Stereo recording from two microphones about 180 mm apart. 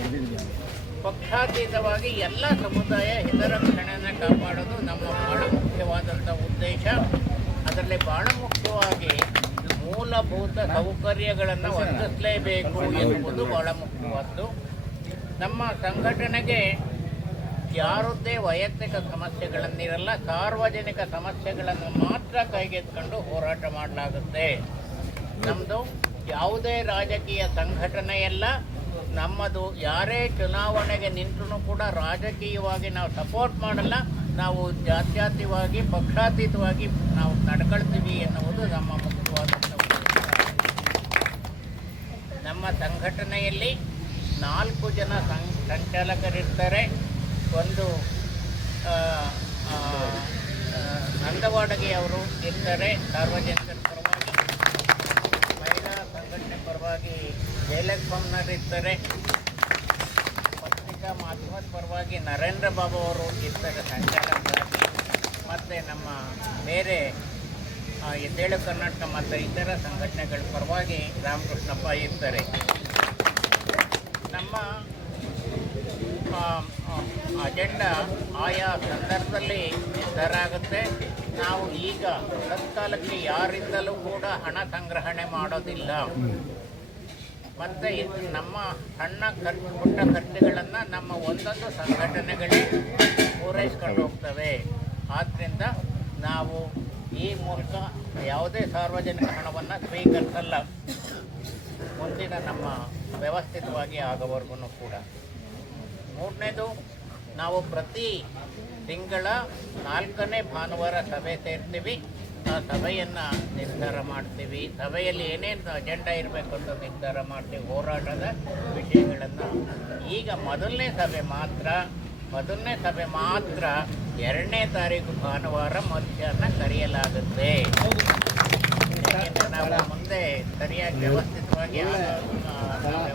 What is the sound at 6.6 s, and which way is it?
Speech, centre (ahead or behind).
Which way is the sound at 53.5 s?
45° left (ahead or behind).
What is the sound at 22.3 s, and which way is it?
Speech, centre (ahead or behind).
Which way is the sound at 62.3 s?
Centre (ahead or behind).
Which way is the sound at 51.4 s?
Centre (ahead or behind).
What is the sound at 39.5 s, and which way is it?
Run, 45° left (ahead or behind).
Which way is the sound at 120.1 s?
Centre (ahead or behind).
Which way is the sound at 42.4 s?
Centre (ahead or behind).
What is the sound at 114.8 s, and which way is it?
Speech, centre (ahead or behind).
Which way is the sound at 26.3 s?
Centre (ahead or behind).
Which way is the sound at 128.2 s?
75° right (ahead or behind).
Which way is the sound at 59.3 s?
30° left (ahead or behind).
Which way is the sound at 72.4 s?
75° right (ahead or behind).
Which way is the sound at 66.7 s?
Centre (ahead or behind).